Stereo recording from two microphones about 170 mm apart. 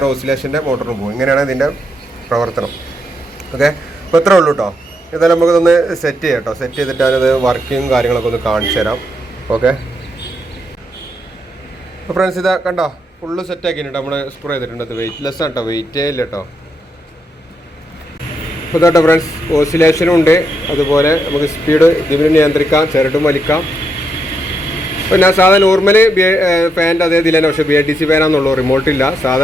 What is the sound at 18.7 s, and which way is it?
Speech, 20° left (ahead or behind).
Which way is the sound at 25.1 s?
15° left (ahead or behind).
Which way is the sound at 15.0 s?
20° left (ahead or behind).